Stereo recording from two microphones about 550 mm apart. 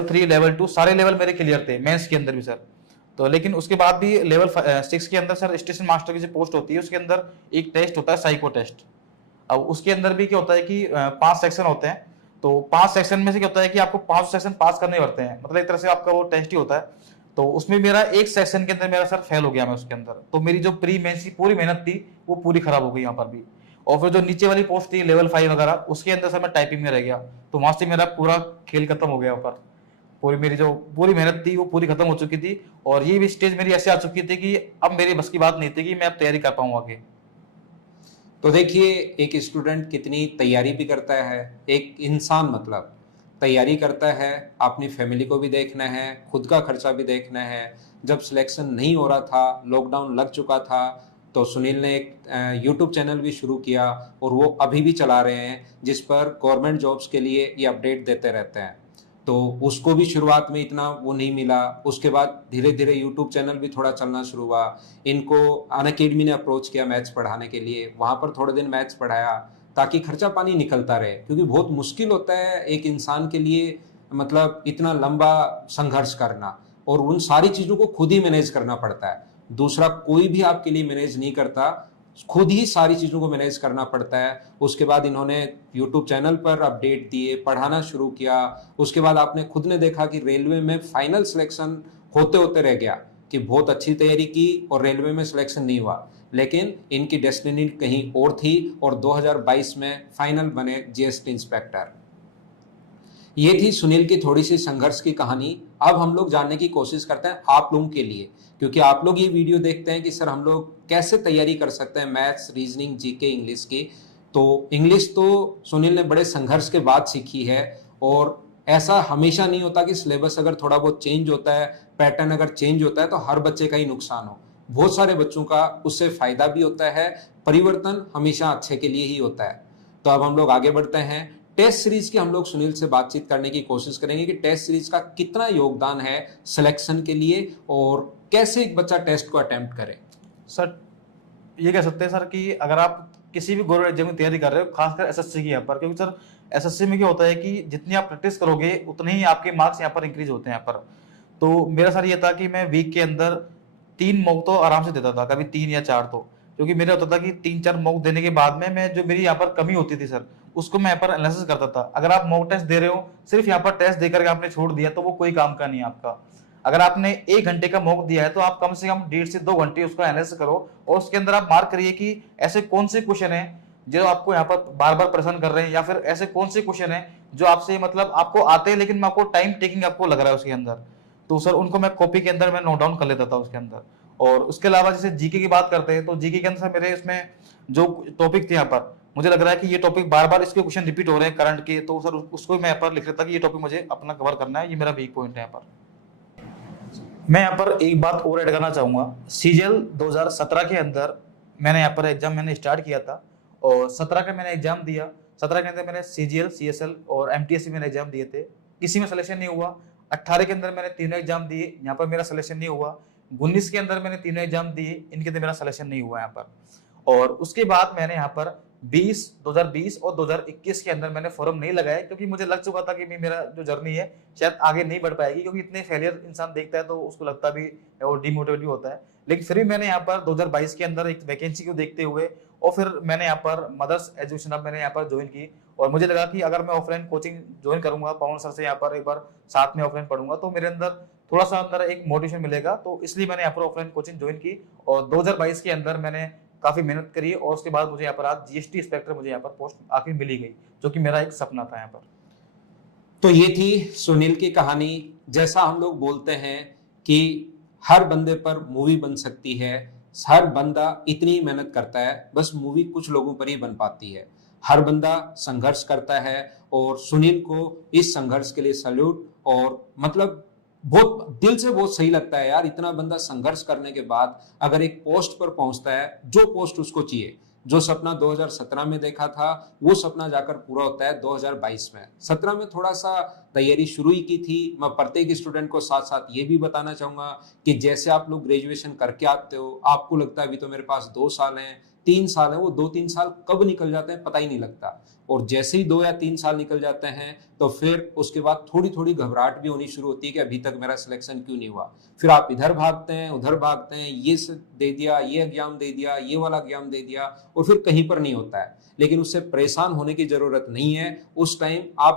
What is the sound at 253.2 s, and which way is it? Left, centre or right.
Speech, left.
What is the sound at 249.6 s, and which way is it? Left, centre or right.
Speech, right.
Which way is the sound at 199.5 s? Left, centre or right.
Right.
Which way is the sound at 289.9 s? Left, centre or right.
Left.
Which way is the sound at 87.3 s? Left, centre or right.
Left.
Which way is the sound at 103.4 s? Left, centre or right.
Left.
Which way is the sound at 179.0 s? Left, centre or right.
Right.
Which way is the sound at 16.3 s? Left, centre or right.
Right.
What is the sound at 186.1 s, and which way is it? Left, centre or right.
A man's voice, right.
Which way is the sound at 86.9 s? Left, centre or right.
Left.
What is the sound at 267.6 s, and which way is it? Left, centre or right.
A man's voice, left.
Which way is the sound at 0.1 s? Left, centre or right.
Right.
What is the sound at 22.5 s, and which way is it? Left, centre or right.
A man's voice, right.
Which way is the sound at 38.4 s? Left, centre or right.
Left.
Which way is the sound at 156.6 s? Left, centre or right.
Right.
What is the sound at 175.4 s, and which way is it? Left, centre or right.
A man's voice, right.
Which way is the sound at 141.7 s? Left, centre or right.
Right.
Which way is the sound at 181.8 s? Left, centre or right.
Right.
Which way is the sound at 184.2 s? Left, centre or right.
Right.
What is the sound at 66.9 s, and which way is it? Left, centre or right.
Speech, left.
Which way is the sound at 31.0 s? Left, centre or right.
Right.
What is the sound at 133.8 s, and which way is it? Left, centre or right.
Speech, left.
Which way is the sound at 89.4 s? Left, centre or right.
Left.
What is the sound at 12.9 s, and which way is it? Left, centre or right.
A man's voice, right.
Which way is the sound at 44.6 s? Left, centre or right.
Left.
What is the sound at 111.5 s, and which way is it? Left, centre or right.
Speech, left.